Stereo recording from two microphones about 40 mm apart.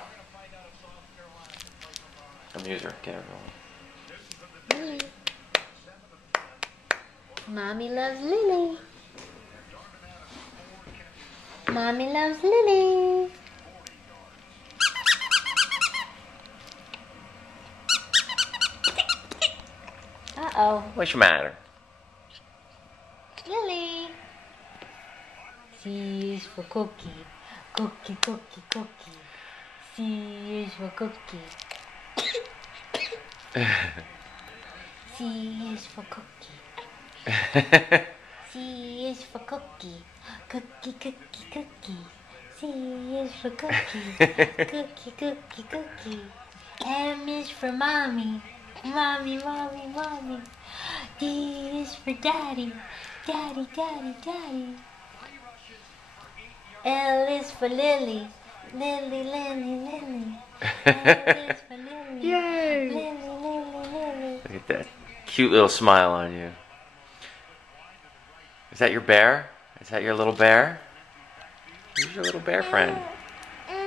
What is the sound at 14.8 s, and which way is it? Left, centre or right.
Squeak, centre.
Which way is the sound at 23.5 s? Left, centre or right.
Right.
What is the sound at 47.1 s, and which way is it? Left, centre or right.
Speech, centre.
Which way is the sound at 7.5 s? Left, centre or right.
Right.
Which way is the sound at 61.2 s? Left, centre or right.
Centre.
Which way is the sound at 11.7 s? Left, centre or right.
Right.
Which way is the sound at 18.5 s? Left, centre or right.
Centre.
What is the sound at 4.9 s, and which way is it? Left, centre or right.
Hands, right.